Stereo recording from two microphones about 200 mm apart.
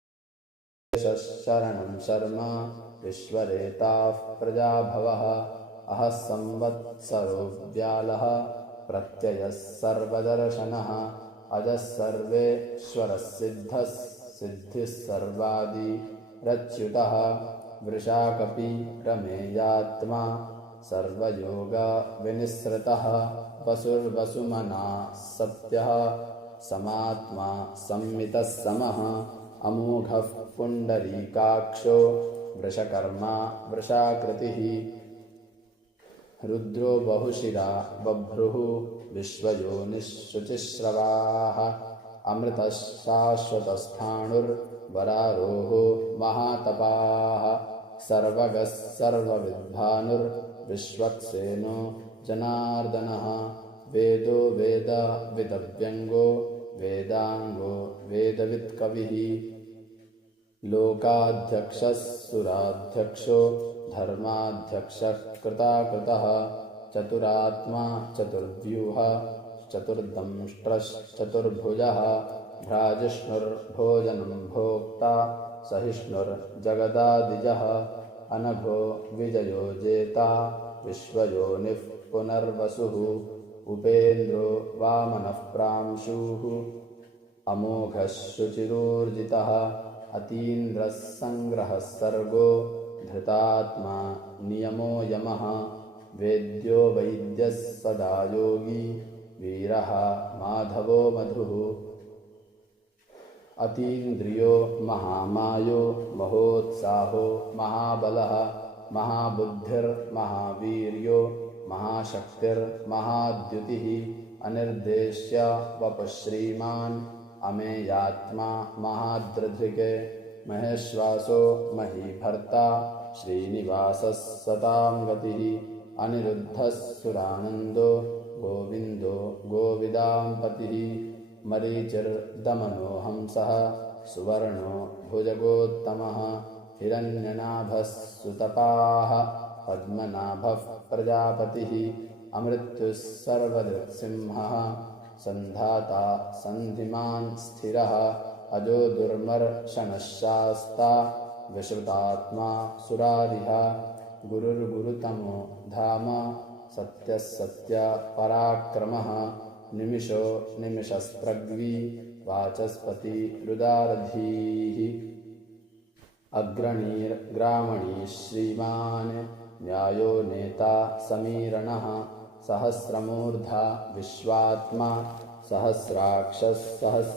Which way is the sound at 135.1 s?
20° left (ahead or behind).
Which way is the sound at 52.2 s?
25° left (ahead or behind).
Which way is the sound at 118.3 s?
20° left (ahead or behind).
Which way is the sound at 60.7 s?
25° left (ahead or behind).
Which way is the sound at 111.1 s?
20° left (ahead or behind).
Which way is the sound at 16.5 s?
20° left (ahead or behind).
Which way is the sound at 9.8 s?
20° left (ahead or behind).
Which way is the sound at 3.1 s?
20° left (ahead or behind).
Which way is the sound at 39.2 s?
20° left (ahead or behind).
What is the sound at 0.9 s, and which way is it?
Speech, centre (ahead or behind).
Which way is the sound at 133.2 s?
20° left (ahead or behind).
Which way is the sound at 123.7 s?
20° left (ahead or behind).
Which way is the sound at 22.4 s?
20° left (ahead or behind).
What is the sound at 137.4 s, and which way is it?
A man's voice, 20° left (ahead or behind).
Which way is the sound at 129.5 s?
20° left (ahead or behind).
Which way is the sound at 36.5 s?
20° left (ahead or behind).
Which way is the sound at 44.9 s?
20° left (ahead or behind).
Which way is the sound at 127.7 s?
20° left (ahead or behind).